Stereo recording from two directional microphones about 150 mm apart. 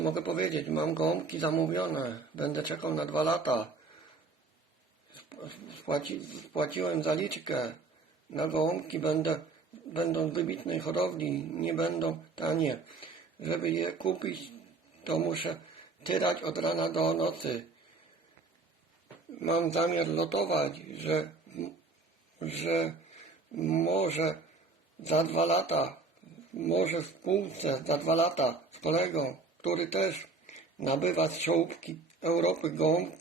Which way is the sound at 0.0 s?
30° left (ahead or behind).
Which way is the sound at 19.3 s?
40° left (ahead or behind).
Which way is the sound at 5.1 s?
35° left (ahead or behind).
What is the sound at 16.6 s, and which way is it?
Speech, 35° left (ahead or behind).